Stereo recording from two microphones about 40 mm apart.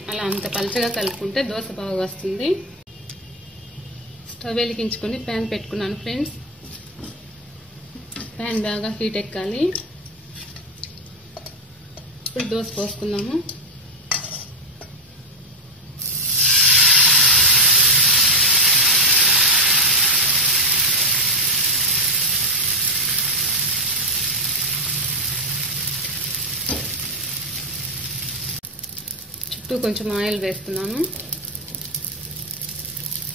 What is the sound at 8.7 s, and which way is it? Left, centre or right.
A woman's voice, left.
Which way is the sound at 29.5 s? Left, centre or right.
Centre.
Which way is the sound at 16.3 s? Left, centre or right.
Centre.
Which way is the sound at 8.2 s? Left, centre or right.
Left.